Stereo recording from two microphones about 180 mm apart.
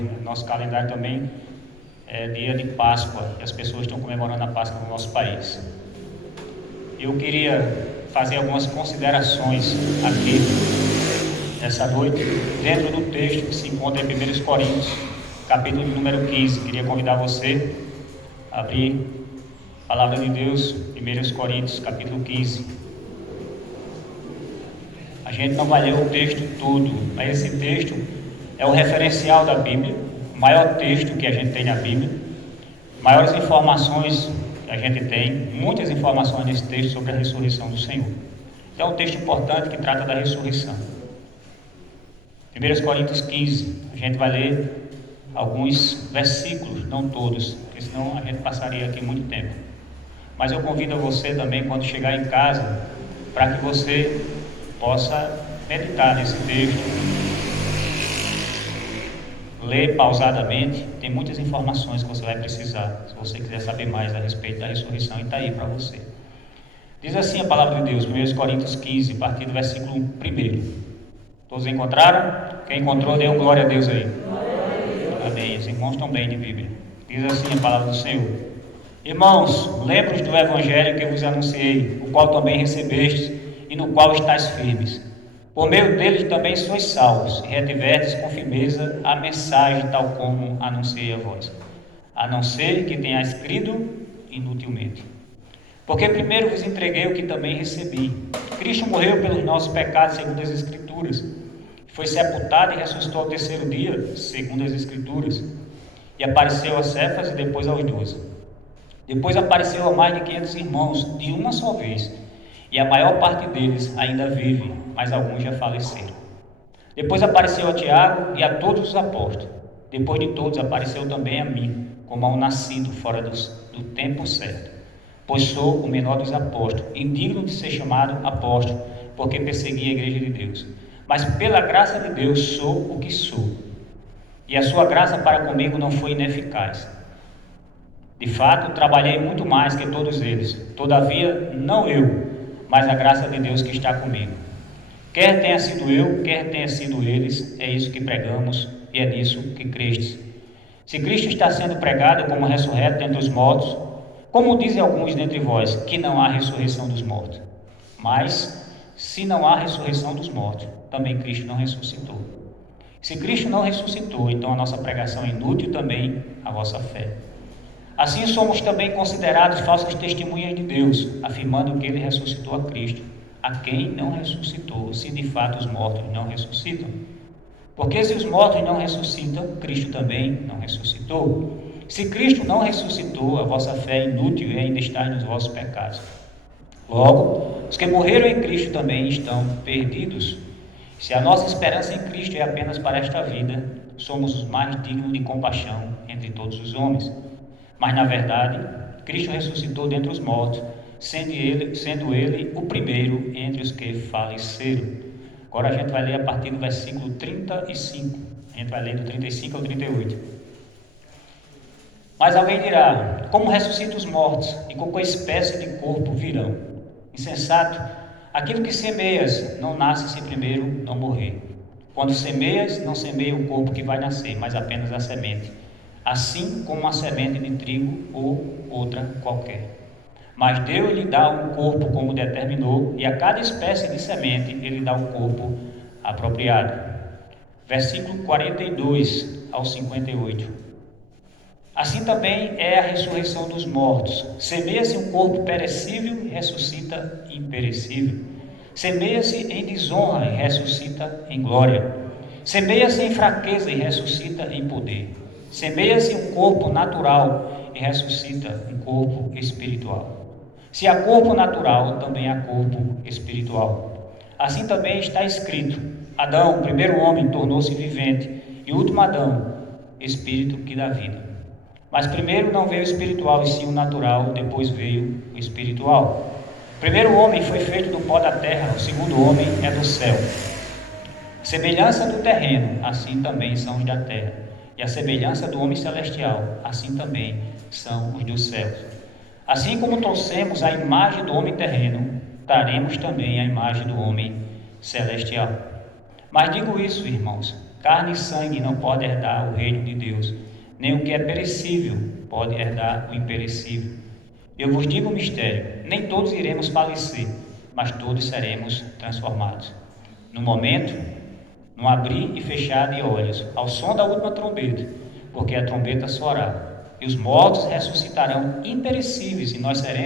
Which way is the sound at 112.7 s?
45° left (ahead or behind).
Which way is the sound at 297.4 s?
45° left (ahead or behind).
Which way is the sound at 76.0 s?
45° left (ahead or behind).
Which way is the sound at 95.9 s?
45° left (ahead or behind).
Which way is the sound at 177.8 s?
45° left (ahead or behind).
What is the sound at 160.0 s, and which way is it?
A man's voice, 45° left (ahead or behind).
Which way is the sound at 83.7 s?
45° left (ahead or behind).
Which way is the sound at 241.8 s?
45° left (ahead or behind).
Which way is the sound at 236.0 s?
45° left (ahead or behind).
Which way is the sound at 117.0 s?
45° left (ahead or behind).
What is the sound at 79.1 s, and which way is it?
A man's voice, 50° left (ahead or behind).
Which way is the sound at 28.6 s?
45° left (ahead or behind).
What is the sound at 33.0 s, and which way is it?
A man's voice, 45° left (ahead or behind).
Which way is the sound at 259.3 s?
45° left (ahead or behind).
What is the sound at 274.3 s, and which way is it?
A man's voice, 45° left (ahead or behind).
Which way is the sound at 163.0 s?
45° left (ahead or behind).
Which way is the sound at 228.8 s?
50° left (ahead or behind).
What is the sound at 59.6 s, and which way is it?
A man's voice, 45° left (ahead or behind).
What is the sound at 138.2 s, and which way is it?
A man's voice, 45° left (ahead or behind).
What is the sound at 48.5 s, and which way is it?
A man's voice, 50° left (ahead or behind).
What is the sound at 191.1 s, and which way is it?
A man's voice, 45° left (ahead or behind).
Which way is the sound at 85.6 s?
45° left (ahead or behind).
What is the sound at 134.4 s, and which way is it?
A man's voice, 45° left (ahead or behind).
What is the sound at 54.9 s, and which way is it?
A man's voice, 45° left (ahead or behind).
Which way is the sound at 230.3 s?
45° left (ahead or behind).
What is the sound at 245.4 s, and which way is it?
A man's voice, 45° left (ahead or behind).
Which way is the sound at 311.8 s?
45° left (ahead or behind).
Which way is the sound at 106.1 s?
45° left (ahead or behind).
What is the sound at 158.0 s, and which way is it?
A man's voice, 45° left (ahead or behind).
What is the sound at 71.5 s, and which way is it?
A man's voice, 45° left (ahead or behind).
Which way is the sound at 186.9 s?
45° left (ahead or behind).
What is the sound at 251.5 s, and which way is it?
A man's voice, 45° left (ahead or behind).